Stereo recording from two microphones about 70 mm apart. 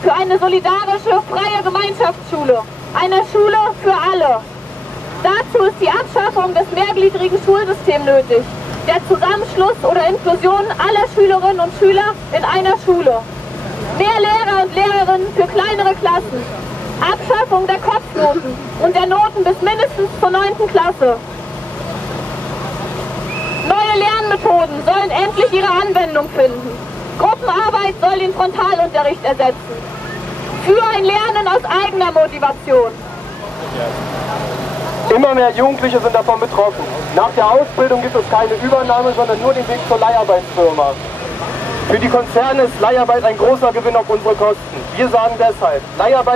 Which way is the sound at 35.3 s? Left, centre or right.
Left.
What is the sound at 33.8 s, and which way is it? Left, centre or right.
Vehicle, centre.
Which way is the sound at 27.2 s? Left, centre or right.
Centre.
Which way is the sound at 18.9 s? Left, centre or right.
Centre.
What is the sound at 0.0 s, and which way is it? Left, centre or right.
Speech, centre.